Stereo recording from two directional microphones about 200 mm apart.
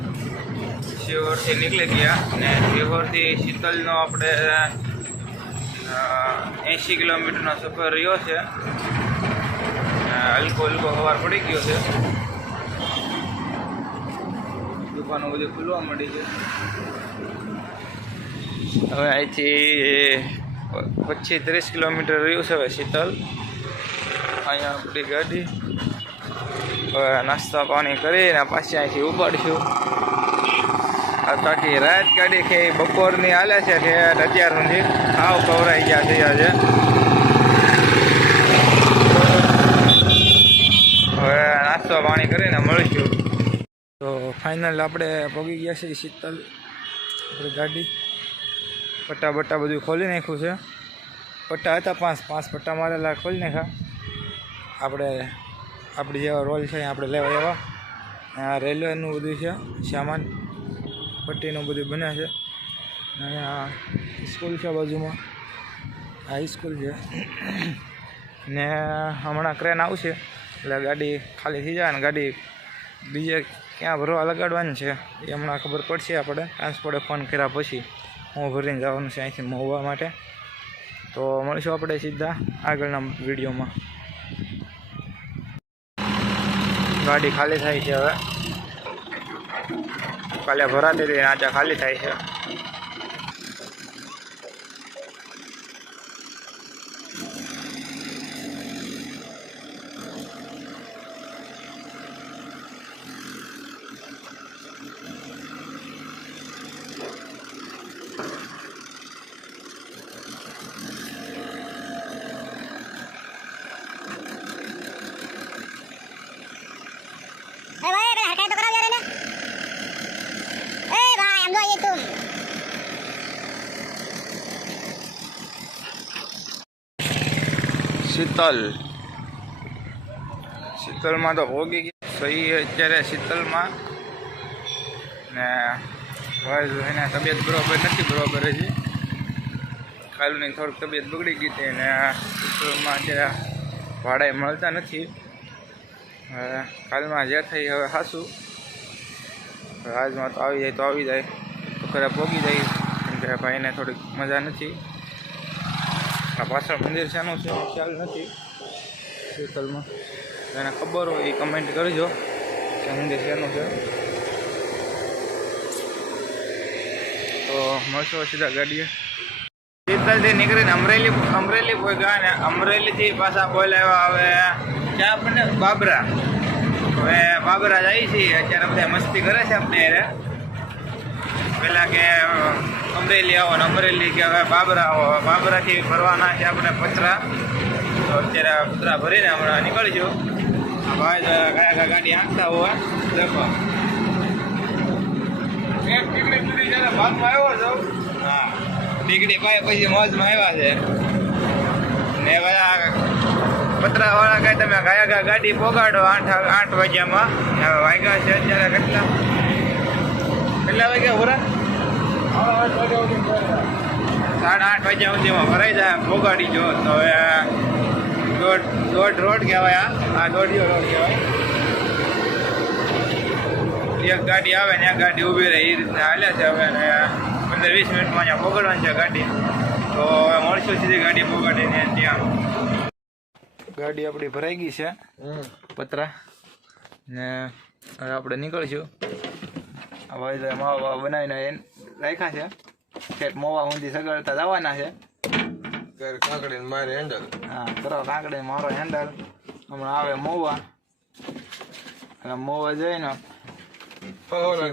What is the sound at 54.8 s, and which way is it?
Speech, centre (ahead or behind).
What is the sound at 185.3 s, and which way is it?
Speech, 10° left (ahead or behind).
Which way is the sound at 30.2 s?
35° left (ahead or behind).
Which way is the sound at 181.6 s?
10° left (ahead or behind).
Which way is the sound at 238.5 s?
5° right (ahead or behind).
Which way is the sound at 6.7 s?
5° left (ahead or behind).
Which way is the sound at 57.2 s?
20° right (ahead or behind).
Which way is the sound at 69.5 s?
Centre (ahead or behind).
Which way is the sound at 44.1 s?
5° right (ahead or behind).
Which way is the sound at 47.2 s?
10° right (ahead or behind).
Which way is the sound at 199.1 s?
45° left (ahead or behind).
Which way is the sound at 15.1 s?
15° right (ahead or behind).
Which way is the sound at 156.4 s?
5° left (ahead or behind).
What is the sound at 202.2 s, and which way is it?
Speech, 40° left (ahead or behind).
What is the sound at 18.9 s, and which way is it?
Speech, 20° left (ahead or behind).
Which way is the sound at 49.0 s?
Centre (ahead or behind).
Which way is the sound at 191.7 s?
35° left (ahead or behind).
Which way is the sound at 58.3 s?
Centre (ahead or behind).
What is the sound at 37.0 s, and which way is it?
Vehicle, 50° left (ahead or behind).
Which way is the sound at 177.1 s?
5° left (ahead or behind).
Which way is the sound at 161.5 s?
55° left (ahead or behind).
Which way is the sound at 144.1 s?
5° left (ahead or behind).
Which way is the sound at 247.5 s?
10° right (ahead or behind).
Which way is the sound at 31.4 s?
10° left (ahead or behind).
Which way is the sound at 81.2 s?
5° right (ahead or behind).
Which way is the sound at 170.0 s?
5° left (ahead or behind).